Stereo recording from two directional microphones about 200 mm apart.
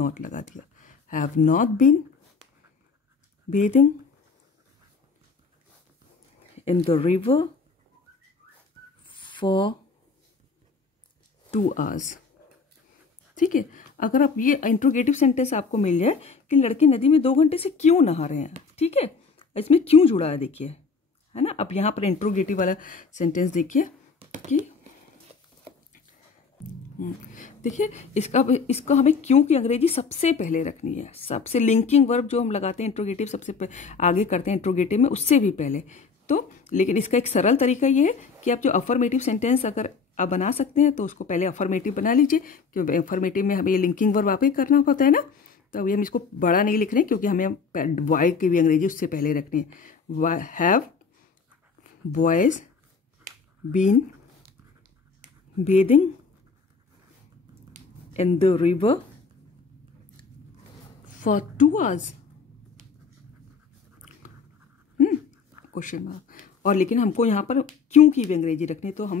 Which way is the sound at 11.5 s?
35° left (ahead or behind).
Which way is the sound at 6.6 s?
30° left (ahead or behind).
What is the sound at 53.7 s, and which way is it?
Speech, 35° left (ahead or behind).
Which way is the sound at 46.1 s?
40° left (ahead or behind).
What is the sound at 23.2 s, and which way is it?
A woman's voice, 40° left (ahead or behind).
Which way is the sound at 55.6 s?
30° left (ahead or behind).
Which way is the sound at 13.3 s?
40° left (ahead or behind).